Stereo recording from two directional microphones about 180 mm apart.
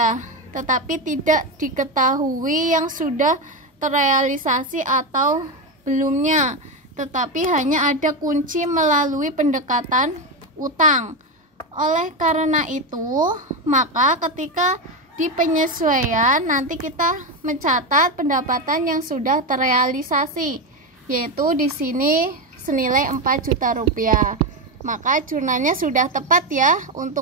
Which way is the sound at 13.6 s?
45° right (ahead or behind).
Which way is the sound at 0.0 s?
45° right (ahead or behind).